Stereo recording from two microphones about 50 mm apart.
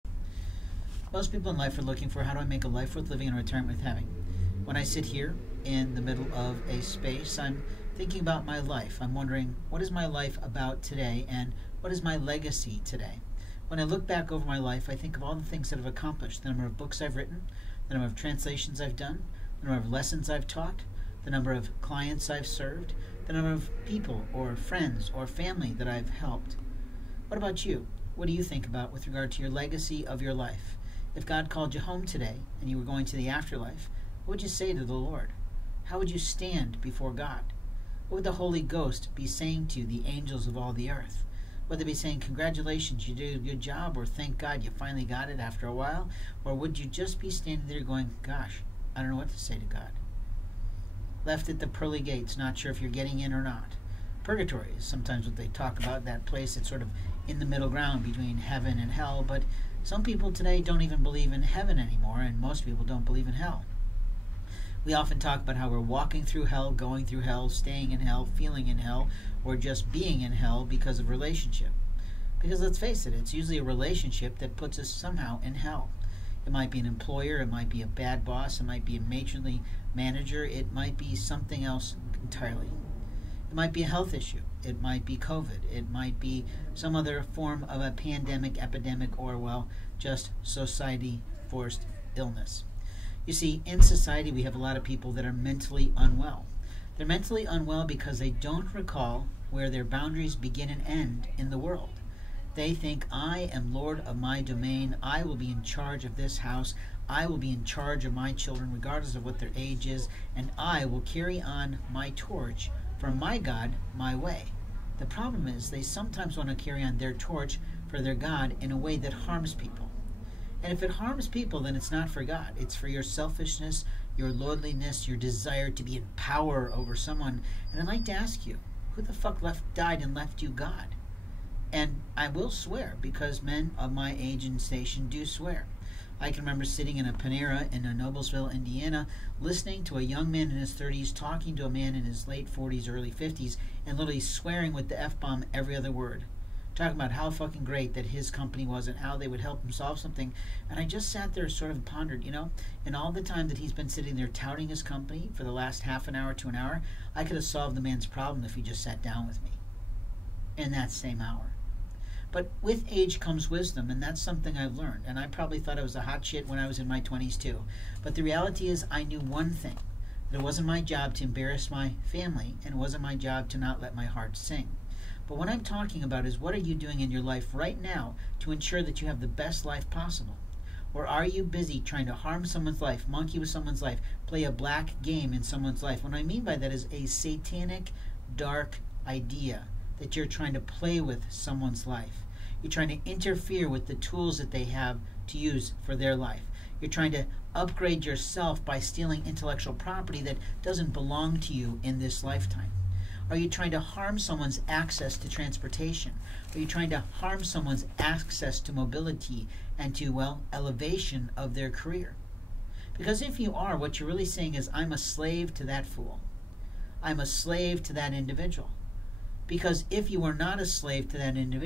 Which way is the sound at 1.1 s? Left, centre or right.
Centre.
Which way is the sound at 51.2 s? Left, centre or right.
Centre.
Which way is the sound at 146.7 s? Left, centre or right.
Centre.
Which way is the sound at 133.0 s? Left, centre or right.
Centre.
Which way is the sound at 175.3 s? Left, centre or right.
Centre.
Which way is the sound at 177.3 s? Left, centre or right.
Centre.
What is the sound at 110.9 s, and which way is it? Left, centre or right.
Speech, centre.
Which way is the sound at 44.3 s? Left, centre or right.
Centre.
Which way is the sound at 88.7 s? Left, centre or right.
Centre.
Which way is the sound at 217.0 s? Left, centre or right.
Centre.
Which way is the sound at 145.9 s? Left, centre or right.
Centre.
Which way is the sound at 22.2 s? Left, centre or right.
Centre.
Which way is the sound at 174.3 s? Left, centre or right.
Centre.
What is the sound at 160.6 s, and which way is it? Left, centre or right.
Speech, centre.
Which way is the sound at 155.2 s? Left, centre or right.
Centre.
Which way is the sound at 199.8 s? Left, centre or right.
Centre.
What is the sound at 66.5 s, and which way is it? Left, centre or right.
Speech, centre.